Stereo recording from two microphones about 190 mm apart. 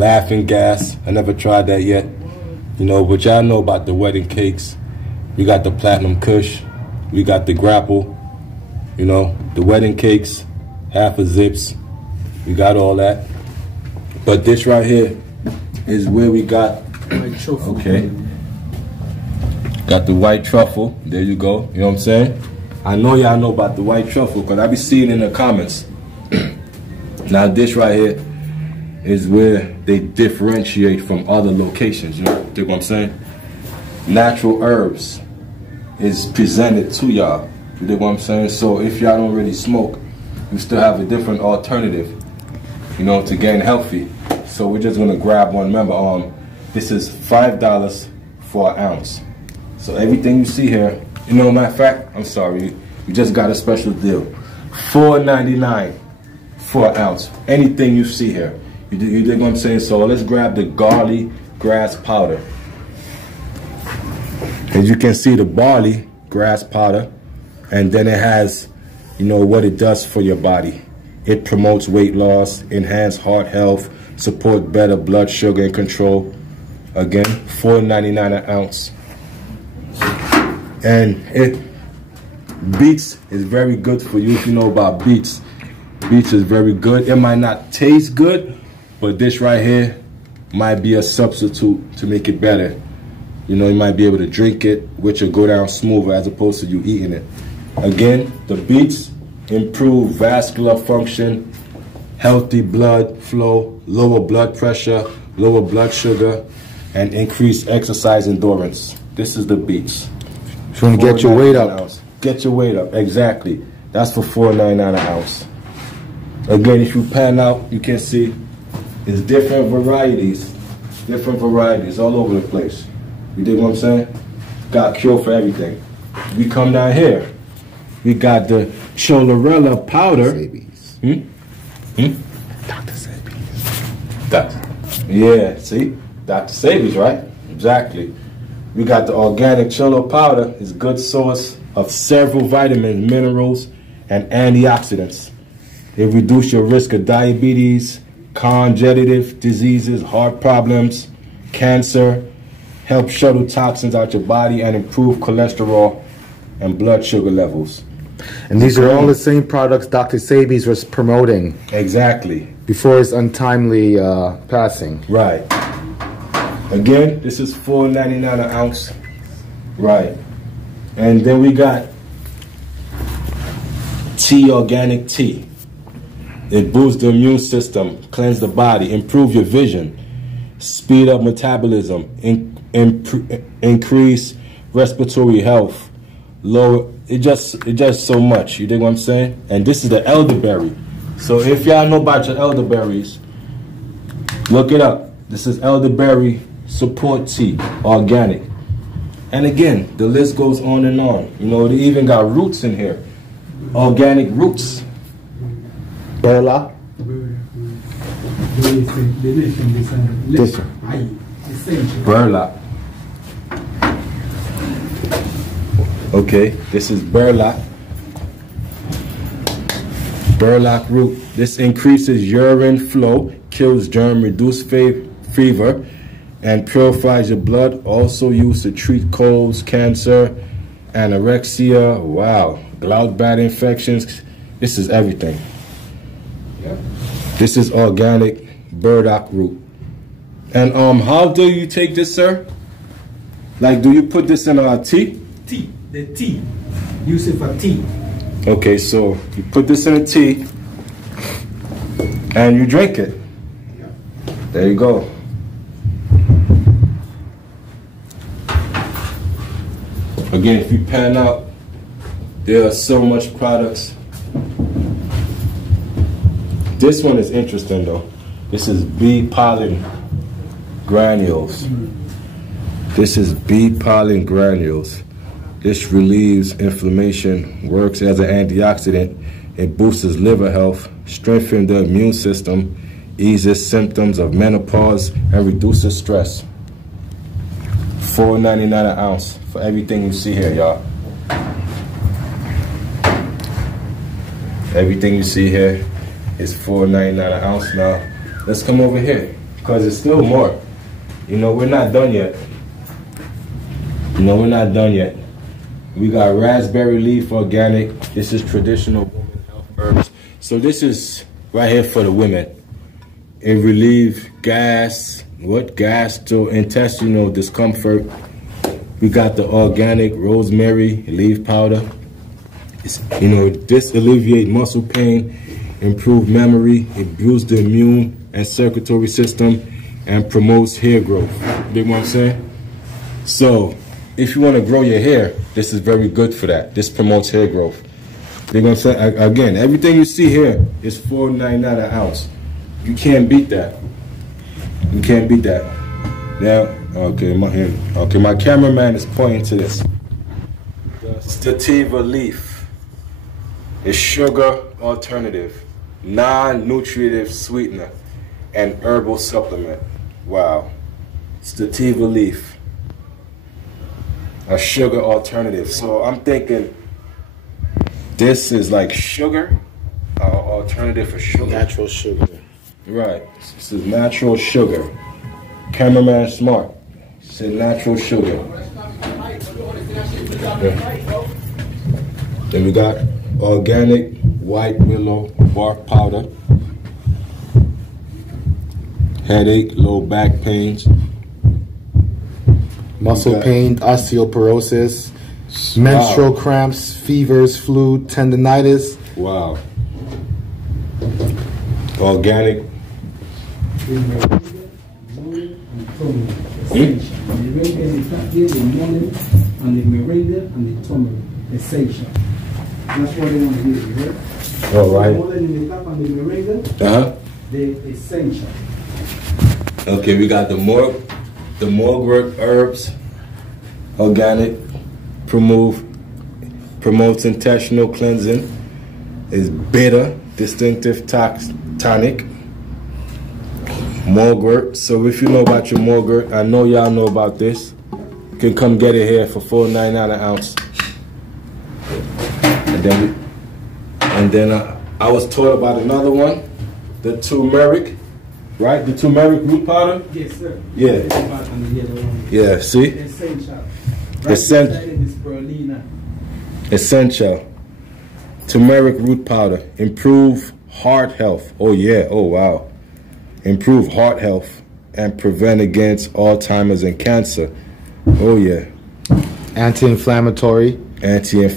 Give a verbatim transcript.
Laughing gas, I never tried that yet. You know, but y'all know about the wedding cakes. We got the Platinum Kush. We got the Grapple. You know, the wedding cakes, half a zips. We got all that. But this right here is where we got, okay. Got the white truffle. There you go. You know what I'm saying? I know y'all know about the white truffle because I be seeing it in the comments. Now this right here is where they differentiate from other locations. You know, dig what I'm saying? Natural herbs is presented to y'all. You dig what I'm saying? So if y'all don't really smoke, you still have a different alternative, you know, to getting healthy. So we're just gonna grab one. Remember, um, this is five dollars for an ounce. So everything you see here, you know, matter of fact, I'm sorry, we just got a special deal. four ninety-nine for an ounce. Anything you see here. You dig, you dig what I'm saying? So let's grab the barley grass powder. As you can see, the barley grass powder, and then it has, you know, what it does for your body. It promotes weight loss, enhance heart health, support better blood sugar and control. Again, four ninety-nine an ounce. And it beets is very good for you if you know about beets. Beets is very good. It might not taste good, but this right here might be a substitute to make it better. You know, you might be able to drink it, which will go down smoother as opposed to you eating it. Again, the beets improve vascular function, healthy blood flow, lower blood pressure, lower blood sugar, and increase exercise endurance. This is the beets. If you want to get your weight up. Get your weight up, exactly. That's for four ninety-nine an ounce. Again, if you pan out, you can see it's different varieties. Different varieties all over the place. You dig what I'm saying? Got a cure for everything. We come down here. We got the Chlorella powder. Hmm? Hmm? Doctor Sebi's. Doctor. Yeah, see? Doctor Sebi's, right? Exactly. We got the organic Chlorella powder. It's a good source of several vitamins, minerals, and antioxidants. It reduces your risk of diabetes, congenital diseases, heart problems, cancer, help shuttle toxins out your body, and improve cholesterol and blood sugar levels. And these are all the same products Doctor Sebi's was promoting. Exactly. Before his untimely uh, passing. Right. Again, this is four ninety-nine an ounce. Right. And then we got tea, organic tea. It boosts the immune system, cleanse the body, improve your vision, speed up metabolism, in, increase respiratory health, lower. It just it just so much. You dig what I'm saying? And this is the elderberry. So if y'all know about your elderberries, look it up. This is elderberry support tea, organic. And again, the list goes on and on. You know, they even got roots in here. Organic roots. Bella. This one. Burlap. Okay, this is burlap. Burlap root. This increases urine flow, kills germ, reduces fever, and purifies your blood. Also used to treat colds, cancer, anorexia, wow, gallbladder infections. This is everything. Yeah. This is organic burdock root. And um, how do you take this, sir? Like, do you put this in a tea? Tea. The tea. Use it for tea. Okay, so you put this in a tea and you drink it. Yeah. There you go. Again, if you pan out, there are so much products. This one is interesting though. This is bee pollen granules. Mm-hmm. This is bee pollen granules. This relieves inflammation, works as an antioxidant, it boosts liver health, strengthens the immune system, eases symptoms of menopause, and reduces stress. four ninety-nine an ounce for everything you see here, y'all. Everything you see here is four ninety-nine an ounce. Now, let's come over here, because it's still more. You know, we're not done yet. You know, we're not done yet. We got raspberry leaf organic. This is traditional women health herbs. So this is right here for the women. It relieves gas, what gastrointestinal discomfort. We got the organic rosemary leaf powder. It's, you know, this alleviates muscle pain, improve memory, it boosts the immune and circulatory system, and promotes hair growth. You know what I'm saying? So if you want to grow your hair, this is very good for that. This promotes hair growth. You know what I'm saying? Again, everything you see here is four ninety-nine an ounce. You can't beat that. You can't beat that. Now, okay, my okay, my cameraman is pointing to this. The sativa leaf is sugar alternative, non-nutritive sweetener, and herbal supplement. Wow. Sativa leaf, a sugar alternative. So I'm thinking this is like sugar, uh, alternative for sugar. Natural sugar. Right. This is natural sugar. Cameraman smart. It's natural sugar. Okay. Then we got organic white willow bark powder. Headache, low back pains, muscle pain, osteoporosis, wow. menstrual cramps, fevers, flu, tendinitis. Wow. Organic. Hmm? And the merinda and the turmeric, essential. That's what they want to do here. All right. The top and the merinda, uh-huh. The essential. Okay, we got the more the Morgwork herbs, organic, promote promotes intestinal cleansing, is bitter, distinctive tox, tonic. Morgwork. So if you know about your Morgwork, I know y'all know about this. You can come get it here for four ninety-nine an ounce. And then, we, and then uh, I was taught about another one, the turmeric, right? The turmeric root powder. Yes, sir. Yeah. Yeah. See. Essential. Right. Essential. Essential. Turmeric root powder. Improve heart health. Oh yeah. Oh wow. Improve heart health and prevent against Alzheimer's and cancer. Oh yeah. Anti-inflammatory. Anti-inflammatory.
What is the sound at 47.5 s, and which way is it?
Speech, 40° right (ahead or behind).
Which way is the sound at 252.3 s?
10° right (ahead or behind).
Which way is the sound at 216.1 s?
35° right (ahead or behind).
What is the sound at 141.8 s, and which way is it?
Speech, 35° right (ahead or behind).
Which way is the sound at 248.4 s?
50° right (ahead or behind).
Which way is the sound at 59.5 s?
50° right (ahead or behind).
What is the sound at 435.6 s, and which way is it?
Speech, 45° right (ahead or behind).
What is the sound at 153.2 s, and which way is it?
Speech, 40° right (ahead or behind).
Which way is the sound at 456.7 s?
55° right (ahead or behind).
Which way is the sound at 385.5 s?
40° left (ahead or behind).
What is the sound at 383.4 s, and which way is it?
Speech, 65° left (ahead or behind).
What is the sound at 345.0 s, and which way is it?
A man's voice, 65° left (ahead or behind).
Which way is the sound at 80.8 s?
50° right (ahead or behind).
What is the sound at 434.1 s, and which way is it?
Speech, 45° right (ahead or behind).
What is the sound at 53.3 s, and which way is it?
Speech, 25° right (ahead or behind).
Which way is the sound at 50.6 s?
45° right (ahead or behind).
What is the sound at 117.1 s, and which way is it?
Speech, 25° right (ahead or behind).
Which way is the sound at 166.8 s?
35° right (ahead or behind).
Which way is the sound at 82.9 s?
60° right (ahead or behind).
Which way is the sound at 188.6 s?
30° right (ahead or behind).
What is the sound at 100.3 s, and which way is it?
Speech, 45° right (ahead or behind).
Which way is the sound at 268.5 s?
25° right (ahead or behind).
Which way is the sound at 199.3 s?
40° right (ahead or behind).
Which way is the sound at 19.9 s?
30° right (ahead or behind).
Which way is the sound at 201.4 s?
25° right (ahead or behind).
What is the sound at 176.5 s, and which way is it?
Speech, 30° right (ahead or behind).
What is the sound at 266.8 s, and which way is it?
Speech, 45° right (ahead or behind).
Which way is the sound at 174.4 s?
30° right (ahead or behind).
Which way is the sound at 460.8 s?
50° right (ahead or behind).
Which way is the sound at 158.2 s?
5° left (ahead or behind).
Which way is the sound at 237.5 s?
65° right (ahead or behind).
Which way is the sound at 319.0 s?
55° left (ahead or behind).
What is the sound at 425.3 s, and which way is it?
Speech, 40° right (ahead or behind).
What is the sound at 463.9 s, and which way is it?
Speech, 50° right (ahead or behind).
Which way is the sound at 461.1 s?
90° right.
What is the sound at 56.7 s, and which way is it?
Speech, 30° right (ahead or behind).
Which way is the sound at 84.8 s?
60° right (ahead or behind).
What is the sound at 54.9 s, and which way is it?
Speech, 5° right (ahead or behind).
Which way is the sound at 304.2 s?
35° left (ahead or behind).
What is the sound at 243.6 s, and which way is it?
Speech, 65° right (ahead or behind).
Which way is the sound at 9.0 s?
40° right (ahead or behind).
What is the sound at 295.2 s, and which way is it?
Speech, 55° right (ahead or behind).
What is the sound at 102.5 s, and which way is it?
Speech, 60° right (ahead or behind).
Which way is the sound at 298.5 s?
60° right (ahead or behind).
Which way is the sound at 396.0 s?
5° right (ahead or behind).